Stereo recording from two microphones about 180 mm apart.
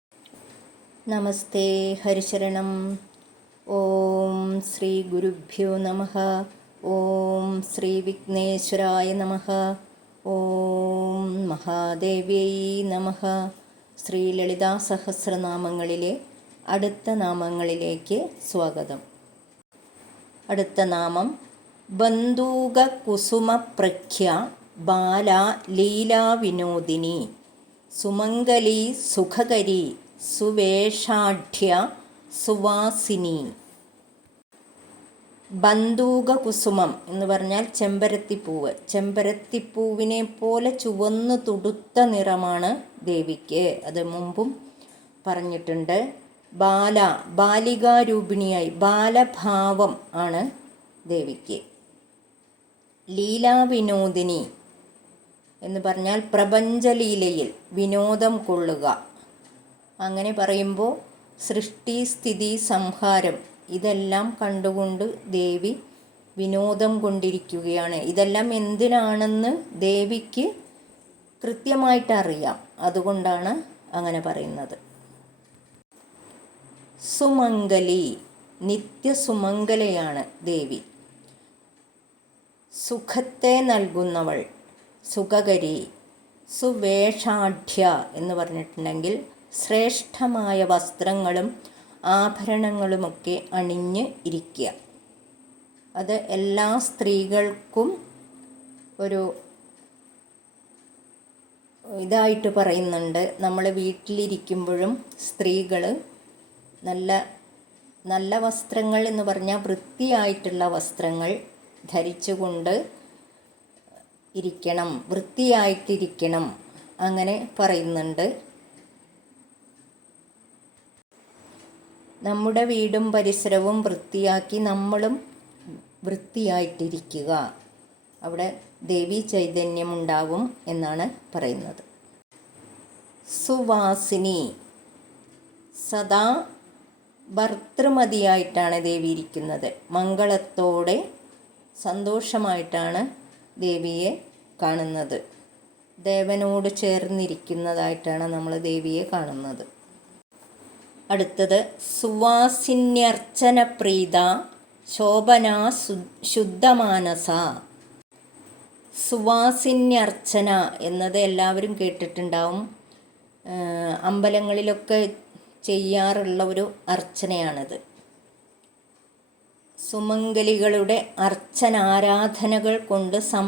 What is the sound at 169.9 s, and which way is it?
A woman's voice, 30° right (ahead or behind).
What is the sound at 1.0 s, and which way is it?
Mantra, 25° right (ahead or behind).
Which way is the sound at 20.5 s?
25° right (ahead or behind).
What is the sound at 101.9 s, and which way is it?
Speech, 25° right (ahead or behind).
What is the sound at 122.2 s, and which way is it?
A woman's voice, 25° right (ahead or behind).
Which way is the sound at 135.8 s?
25° right (ahead or behind).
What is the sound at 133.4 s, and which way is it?
A woman's voice, 25° right (ahead or behind).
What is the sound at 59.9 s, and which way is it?
Speech, 25° right (ahead or behind).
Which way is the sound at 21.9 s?
25° right (ahead or behind).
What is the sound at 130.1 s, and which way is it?
A woman's voice, 25° right (ahead or behind).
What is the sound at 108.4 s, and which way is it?
A woman's voice, 25° right (ahead or behind).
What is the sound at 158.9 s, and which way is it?
A woman's voice, 30° right (ahead or behind).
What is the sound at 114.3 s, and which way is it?
A woman's voice, 25° right (ahead or behind).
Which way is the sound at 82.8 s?
25° right (ahead or behind).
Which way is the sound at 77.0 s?
25° right (ahead or behind).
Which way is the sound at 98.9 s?
25° right (ahead or behind).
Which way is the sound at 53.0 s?
25° right (ahead or behind).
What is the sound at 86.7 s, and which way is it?
Speech, 25° right (ahead or behind).